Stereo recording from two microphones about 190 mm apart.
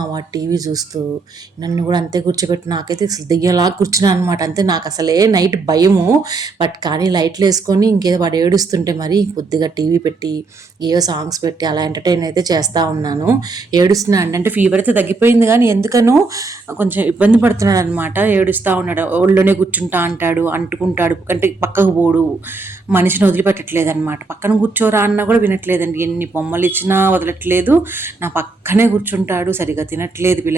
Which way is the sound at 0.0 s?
20° right (ahead or behind).